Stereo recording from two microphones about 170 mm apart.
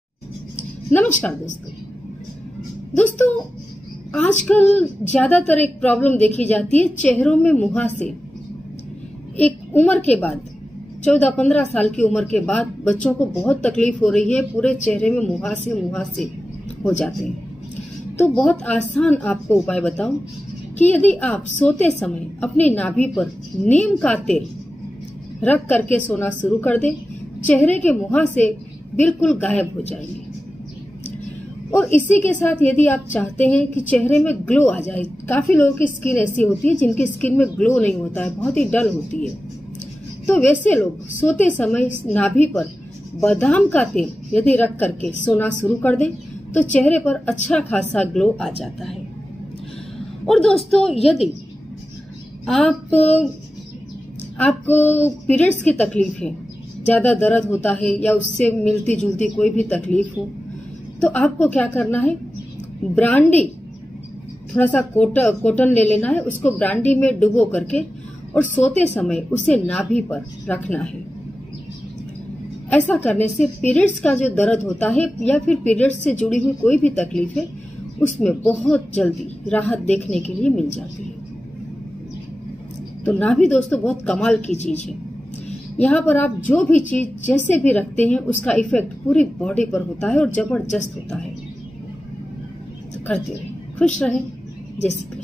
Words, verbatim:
नमस्कार दोस्तों दोस्तों आजकल ज्यादातर एक प्रॉब्लम देखी जाती है चेहरों में मुहासे। एक उम्र के बाद चौदह पंद्रह साल की उम्र के बाद बच्चों को बहुत तकलीफ हो रही है, पूरे चेहरे में मुहासे मुहासे हो जाते हैं। तो बहुत आसान आपको उपाय बताऊं कि यदि आप सोते समय अपने नाभि पर नीम का तेल रख करके सोना शुरू कर दें, चेहरे के मुहासे बिल्कुल गायब हो जाएंगे। और इसी के साथ यदि आप चाहते हैं कि चेहरे में ग्लो आ जाए, काफी लोगों की स्किन ऐसी होती है जिनकी स्किन में ग्लो नहीं होता है, बहुत ही डल होती है, तो वैसे लोग सोते समय नाभि पर बादाम का तेल यदि रख करके सोना शुरू कर दें तो चेहरे पर अच्छा खासा ग्लो आ जाता है। और दोस्तों यदि आप आपको पीरियड्स की तकलीफ है, ज्यादा दर्द होता है या उससे मिलती जुलती कोई भी तकलीफ हो, तो आपको क्या करना है, ब्रांडी थोड़ा सा कोटन कोटन ले लेना है, उसको ब्रांडी में डुबो करके और सोते समय उसे नाभि पर रखना है। ऐसा करने से पीरियड्स का जो दर्द होता है या फिर पीरियड्स से जुड़ी हुई कोई भी तकलीफ है उसमें बहुत जल्दी राहत देखने के लिए मिल जाती है। तो नाभि दोस्तों बहुत कमाल की चीज है। यहाँ पर आप जो भी चीज जैसे भी रखते हैं उसका इफेक्ट पूरी बॉडी पर होता है और जबरदस्त होता है। तो करते रहें, खुश रहें। जय श्री कृष्ण।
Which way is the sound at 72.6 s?
10° left (ahead or behind).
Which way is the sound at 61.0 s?
10° left (ahead or behind).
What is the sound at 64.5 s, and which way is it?
Speech, 10° left (ahead or behind).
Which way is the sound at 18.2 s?
10° left (ahead or behind).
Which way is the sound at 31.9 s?
10° left (ahead or behind).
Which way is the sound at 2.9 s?
5° left (ahead or behind).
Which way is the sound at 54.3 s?
10° left (ahead or behind).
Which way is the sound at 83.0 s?
5° left (ahead or behind).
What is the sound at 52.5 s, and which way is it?
A woman's voice, 5° left (ahead or behind).